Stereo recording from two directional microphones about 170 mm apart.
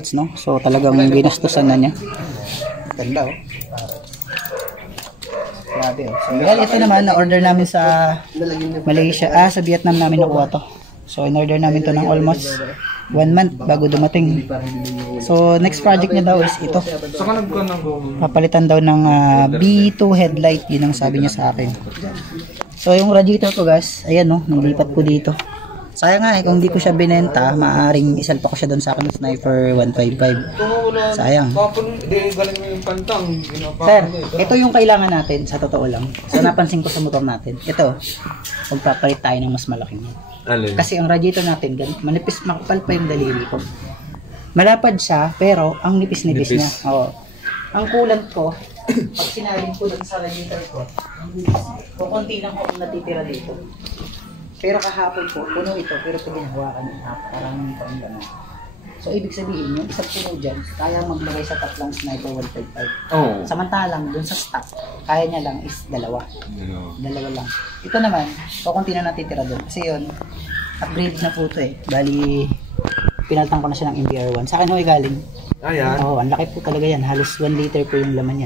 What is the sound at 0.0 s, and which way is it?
A man's voice, 50° right (ahead or behind).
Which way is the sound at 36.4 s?
55° right (ahead or behind).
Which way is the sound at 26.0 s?
80° right.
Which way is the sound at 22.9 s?
40° right (ahead or behind).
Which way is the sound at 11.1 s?
50° right (ahead or behind).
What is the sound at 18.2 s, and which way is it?
A man's voice, 55° right (ahead or behind).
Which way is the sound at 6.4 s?
55° right (ahead or behind).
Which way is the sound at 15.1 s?
65° right (ahead or behind).